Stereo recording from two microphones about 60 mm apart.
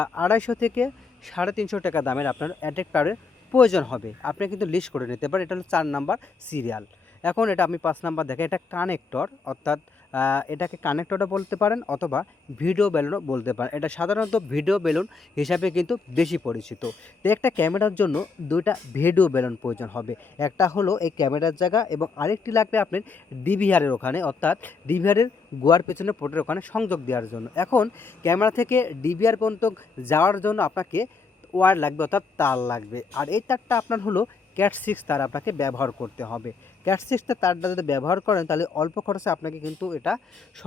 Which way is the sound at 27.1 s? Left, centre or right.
Left.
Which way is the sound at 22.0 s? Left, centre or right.
Left.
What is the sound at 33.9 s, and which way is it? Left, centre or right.
Speech, left.